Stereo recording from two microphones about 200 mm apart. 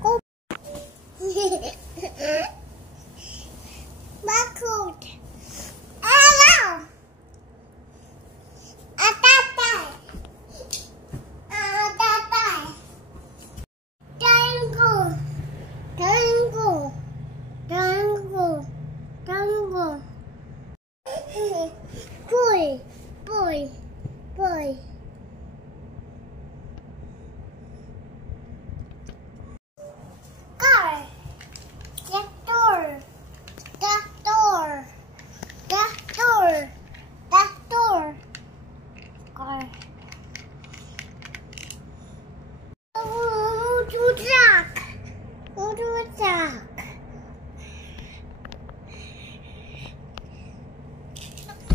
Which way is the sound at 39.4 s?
20° right (ahead or behind).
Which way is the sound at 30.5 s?
20° right (ahead or behind).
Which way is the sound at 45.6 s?
15° right (ahead or behind).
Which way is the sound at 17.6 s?
15° right (ahead or behind).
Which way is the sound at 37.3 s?
20° right (ahead or behind).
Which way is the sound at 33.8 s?
20° right (ahead or behind).